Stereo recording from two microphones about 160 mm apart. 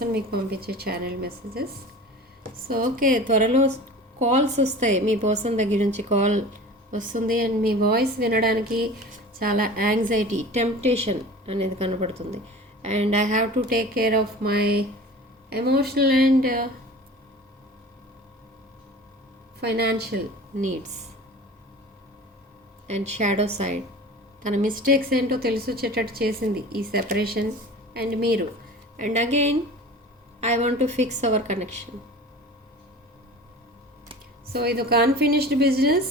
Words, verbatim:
మీకు పంపించే channel messages. So okay, త్వరలో కాల్స్ వస్తాయి మీ పర్సన్ దగ్గర నుంచి, కాల్ వస్తుంది. అండ్ మీ వాయిస్ వినడానికి చాలా యాంగ్జైటీ, టెంప్టేషన్ అనేది కనపడుతుంది. And I have to take care of my emotional and financial needs and shadow side. తన మిస్టేక్స్ ఏంటో తెలిసి వచ్చేటట్టు చేసింది ఈ సెపరేషన్ అండ్ మీరు. And again I want to fix our connection. So ఇది ఒక అన్ఫినిష్డ్ బిజినెస్.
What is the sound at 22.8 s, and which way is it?
Speech, 45° right (ahead or behind).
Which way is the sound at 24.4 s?
55° right (ahead or behind).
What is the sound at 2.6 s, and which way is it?
A woman's voice, 60° right (ahead or behind).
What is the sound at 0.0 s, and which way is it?
A woman's voice, 70° right (ahead or behind).